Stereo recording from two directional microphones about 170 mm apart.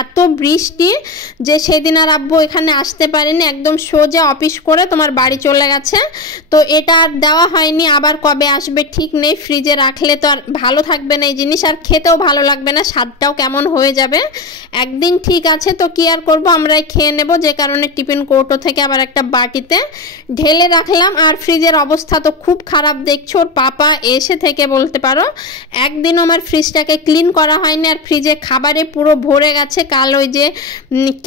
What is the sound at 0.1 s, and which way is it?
A woman's voice, 20° left (ahead or behind).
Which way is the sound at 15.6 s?
20° left (ahead or behind).